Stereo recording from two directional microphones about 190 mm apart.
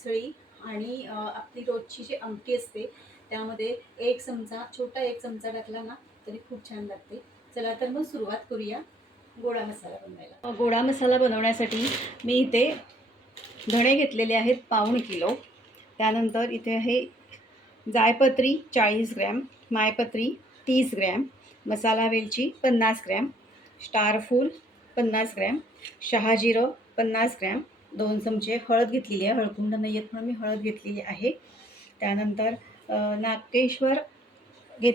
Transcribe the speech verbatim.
उसळी आणि आपली रोजची जी आमटी असते त्यामध्ये एक चमचा छोटा एक चमचा टाकला ना तरी खूप छान लागते। चला तर मग सुरुवात करूया गोडा मसाला बनवायला। गोडा मसाला बनवण्यासाठी मी इथे धणे घेतलेले आहेत पाऊण किलो, त्यानंतर इथे आहे जायपत्री चाळीस ग्रॅम, मायपत्री तीस ग्रॅम, मसाला वेलची पन्नास ग्रॅम, स्टार फूल पन्नास ग्रॅम, शहाजिरं पन्नास ग्रॅम, दोन चमचे हळद घेतलेली आहे, हळकुंड नाही आहेत म्हणून मी हळद घेतलेली आहे। त्यानंतर नागकेश्वर घेत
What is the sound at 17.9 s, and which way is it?
Speech, 40° left (ahead or behind).